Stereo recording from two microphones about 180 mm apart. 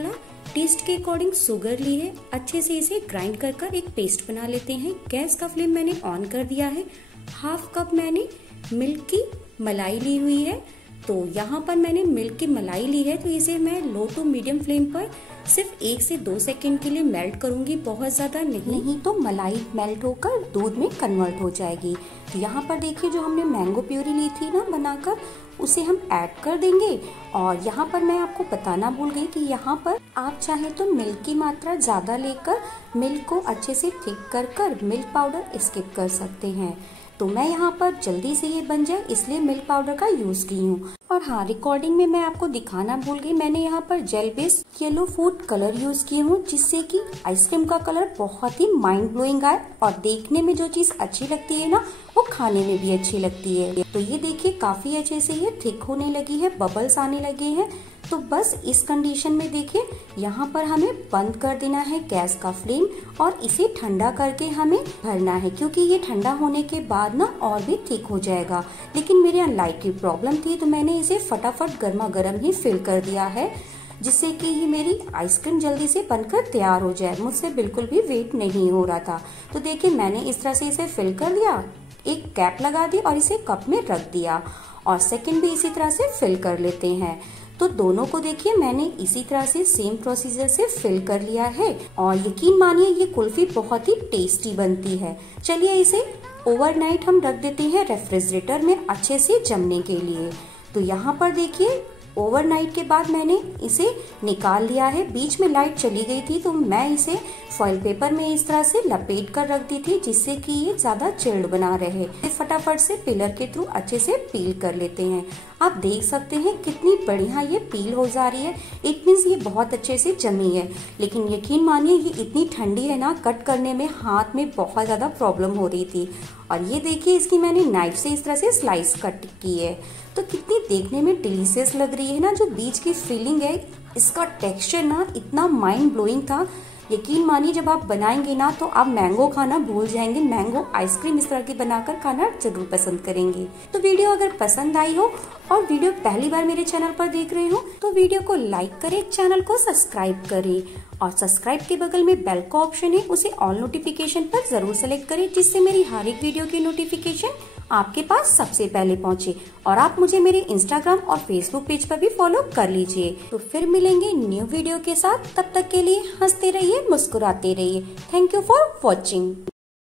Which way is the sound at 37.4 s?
20° right (ahead or behind).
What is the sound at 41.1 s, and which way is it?
Speech, 5° right (ahead or behind).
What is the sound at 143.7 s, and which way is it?
A woman's voice, 25° right (ahead or behind).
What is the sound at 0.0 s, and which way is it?
Music, centre (ahead or behind).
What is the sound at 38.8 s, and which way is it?
Speech, 5° right (ahead or behind).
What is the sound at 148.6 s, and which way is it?
A woman's voice, 10° right (ahead or behind).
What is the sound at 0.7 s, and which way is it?
A woman's voice, centre (ahead or behind).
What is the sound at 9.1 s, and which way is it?
A woman's voice, 5° right (ahead or behind).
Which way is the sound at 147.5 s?
5° right (ahead or behind).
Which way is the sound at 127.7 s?
5° right (ahead or behind).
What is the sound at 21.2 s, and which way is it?
Speech, centre (ahead or behind).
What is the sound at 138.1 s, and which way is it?
A woman's voice, centre (ahead or behind).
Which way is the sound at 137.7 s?
15° right (ahead or behind).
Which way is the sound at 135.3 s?
5° right (ahead or behind).